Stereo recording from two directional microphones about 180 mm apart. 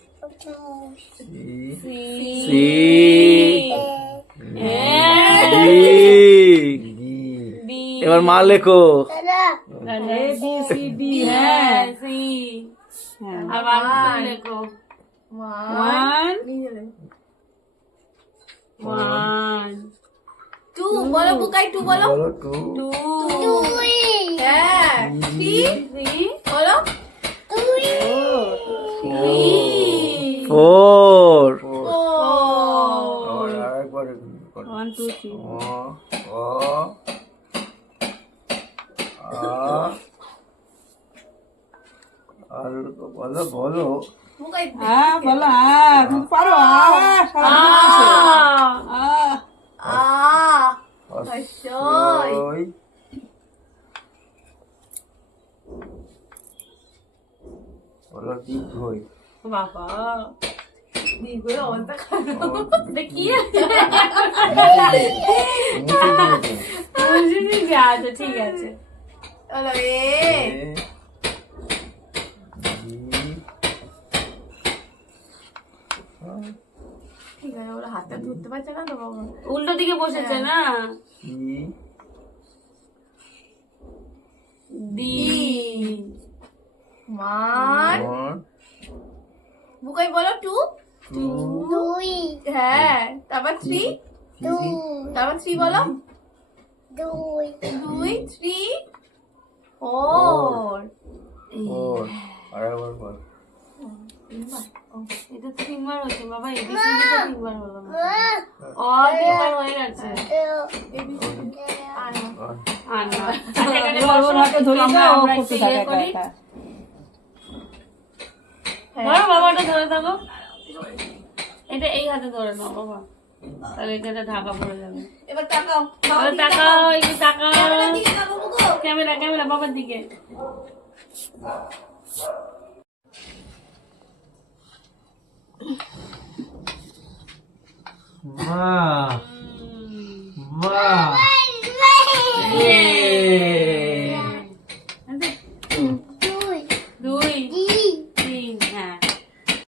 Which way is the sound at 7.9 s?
Centre (ahead or behind).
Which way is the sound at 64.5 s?
15° left (ahead or behind).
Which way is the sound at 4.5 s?
30° left (ahead or behind).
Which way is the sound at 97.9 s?
20° left (ahead or behind).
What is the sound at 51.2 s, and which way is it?
Speech, 15° left (ahead or behind).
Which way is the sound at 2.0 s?
20° left (ahead or behind).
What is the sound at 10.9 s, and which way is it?
Music, 20° left (ahead or behind).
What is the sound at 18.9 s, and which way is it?
A woman's voice, 15° left (ahead or behind).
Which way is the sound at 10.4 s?
15° left (ahead or behind).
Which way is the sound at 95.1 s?
20° left (ahead or behind).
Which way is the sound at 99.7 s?
20° left (ahead or behind).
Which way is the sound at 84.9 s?
15° left (ahead or behind).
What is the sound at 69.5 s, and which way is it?
Speech, 20° left (ahead or behind).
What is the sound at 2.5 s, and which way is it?
Speech, 5° left (ahead or behind).